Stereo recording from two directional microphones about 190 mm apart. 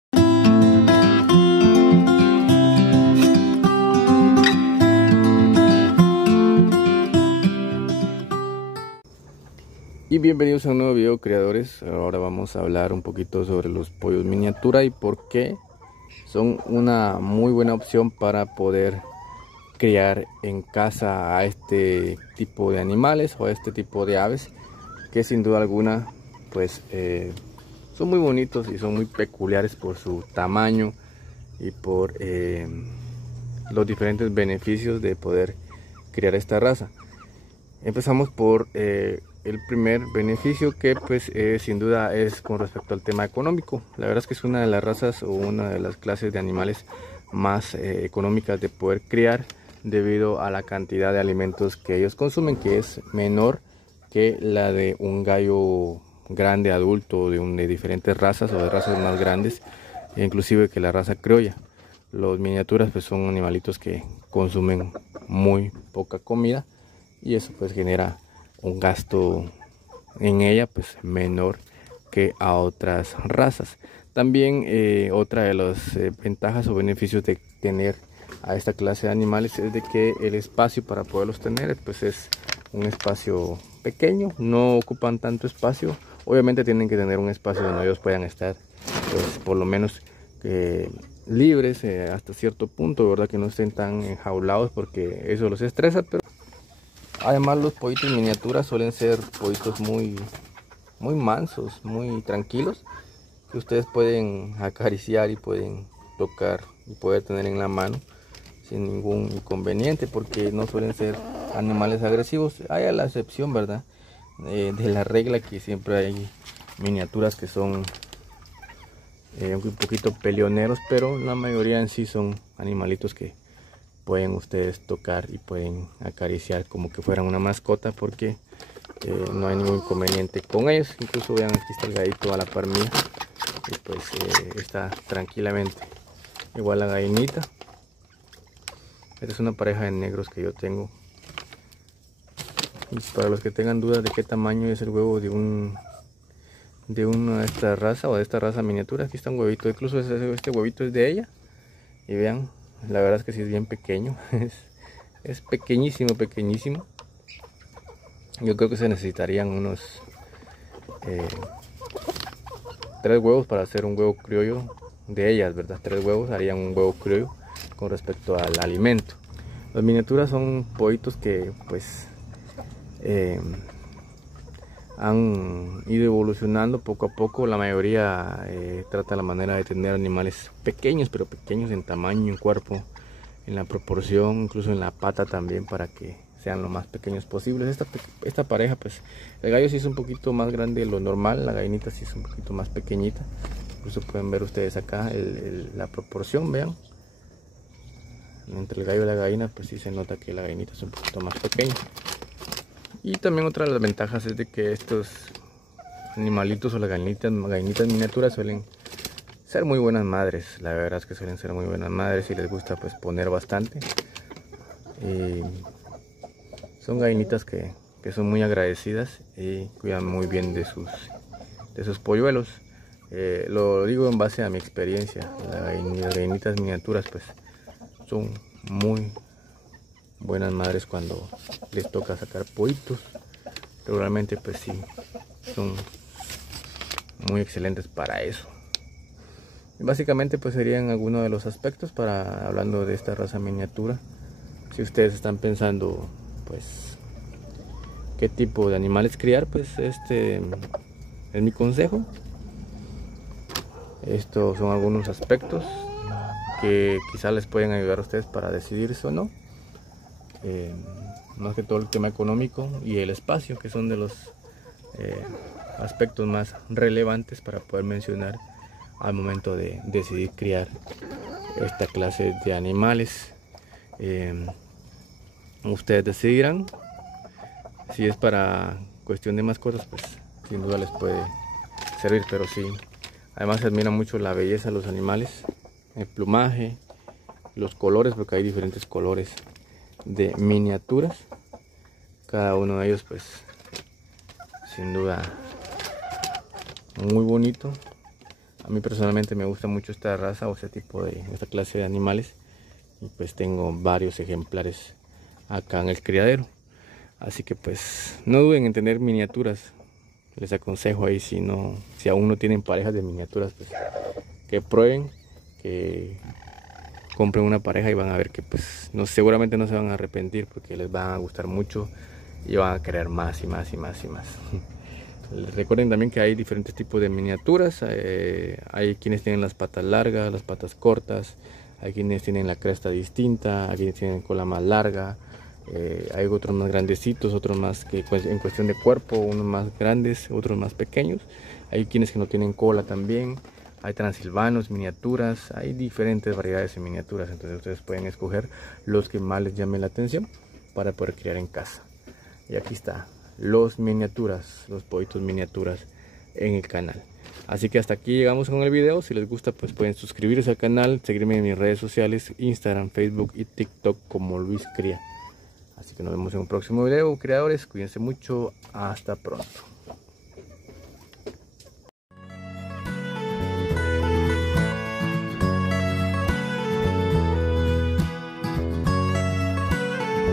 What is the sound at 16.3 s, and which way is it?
Fowl, 20° left (ahead or behind).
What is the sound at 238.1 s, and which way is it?
Speech, 5° right (ahead or behind).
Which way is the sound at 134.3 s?
10° left (ahead or behind).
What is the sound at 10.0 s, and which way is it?
Speech, 15° left (ahead or behind).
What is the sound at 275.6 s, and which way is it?
Speech, 50° right (ahead or behind).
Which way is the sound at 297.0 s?
20° right (ahead or behind).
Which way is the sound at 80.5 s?
25° left (ahead or behind).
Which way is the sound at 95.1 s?
10° left (ahead or behind).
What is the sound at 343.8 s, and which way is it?
Speech, centre (ahead or behind).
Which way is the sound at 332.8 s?
25° right (ahead or behind).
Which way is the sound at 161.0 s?
Centre (ahead or behind).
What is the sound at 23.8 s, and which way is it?
Speech, 25° left (ahead or behind).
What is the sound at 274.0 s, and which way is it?
Speech, 55° right (ahead or behind).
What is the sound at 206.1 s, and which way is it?
Speech, 5° right (ahead or behind).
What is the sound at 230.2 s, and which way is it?
Speech, 25° right (ahead or behind).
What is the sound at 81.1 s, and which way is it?
Speech, centre (ahead or behind).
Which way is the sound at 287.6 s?
25° right (ahead or behind).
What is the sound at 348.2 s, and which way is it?
Speech, 10° right (ahead or behind).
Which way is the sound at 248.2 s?
20° right (ahead or behind).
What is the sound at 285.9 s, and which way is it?
Speech, 25° right (ahead or behind).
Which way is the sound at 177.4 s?
Centre (ahead or behind).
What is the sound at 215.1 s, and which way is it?
Speech, 20° right (ahead or behind).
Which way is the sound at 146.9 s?
15° right (ahead or behind).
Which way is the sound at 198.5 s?
20° right (ahead or behind).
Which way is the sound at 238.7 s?
20° right (ahead or behind).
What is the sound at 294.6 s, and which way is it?
Speech, centre (ahead or behind).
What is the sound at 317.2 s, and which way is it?
Speech, 45° right (ahead or behind).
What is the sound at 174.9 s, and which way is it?
Speech, 15° right (ahead or behind).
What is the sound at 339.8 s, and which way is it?
Speech, 35° right (ahead or behind).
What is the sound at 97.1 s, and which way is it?
Speech, 10° right (ahead or behind).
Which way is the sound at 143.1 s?
20° right (ahead or behind).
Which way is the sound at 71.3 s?
50° left (ahead or behind).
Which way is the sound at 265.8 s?
50° right (ahead or behind).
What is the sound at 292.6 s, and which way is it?
Speech, centre (ahead or behind).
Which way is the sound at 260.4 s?
30° right (ahead or behind).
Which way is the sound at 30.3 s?
15° right (ahead or behind).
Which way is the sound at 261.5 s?
30° right (ahead or behind).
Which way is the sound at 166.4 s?
Centre (ahead or behind).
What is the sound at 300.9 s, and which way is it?
Speech, 25° right (ahead or behind).